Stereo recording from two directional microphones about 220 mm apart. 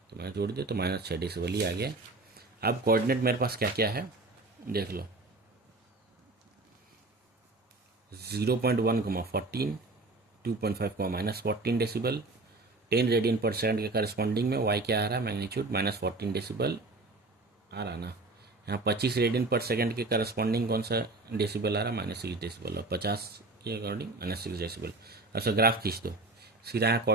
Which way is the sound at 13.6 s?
45° right (ahead or behind).